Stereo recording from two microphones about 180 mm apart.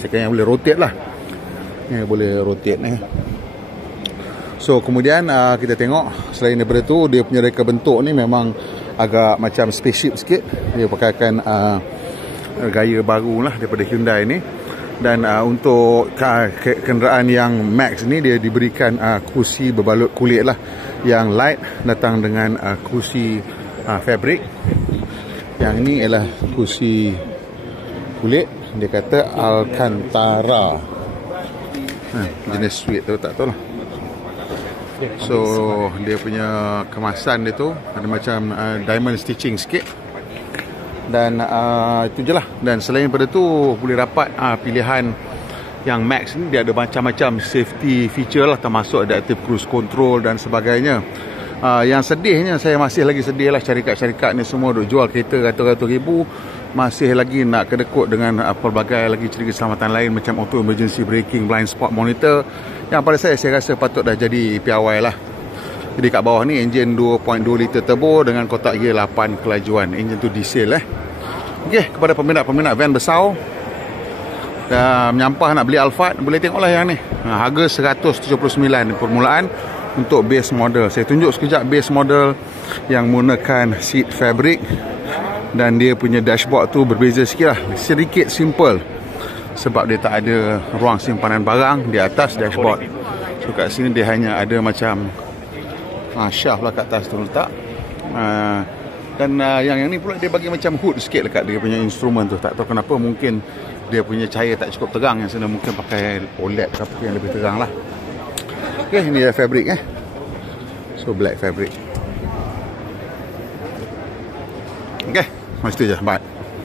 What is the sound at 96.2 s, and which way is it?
Speech, 30° left (ahead or behind).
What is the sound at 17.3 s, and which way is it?
Speech, 15° right (ahead or behind).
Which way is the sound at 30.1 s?
35° right (ahead or behind).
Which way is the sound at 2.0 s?
25° right (ahead or behind).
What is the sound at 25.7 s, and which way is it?
Speech, 25° right (ahead or behind).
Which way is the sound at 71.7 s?
Centre (ahead or behind).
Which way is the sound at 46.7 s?
5° left (ahead or behind).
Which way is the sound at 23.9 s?
10° right (ahead or behind).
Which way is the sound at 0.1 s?
10° right (ahead or behind).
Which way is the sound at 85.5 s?
Centre (ahead or behind).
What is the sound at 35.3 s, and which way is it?
Speech, 5° left (ahead or behind).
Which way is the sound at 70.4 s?
10° left (ahead or behind).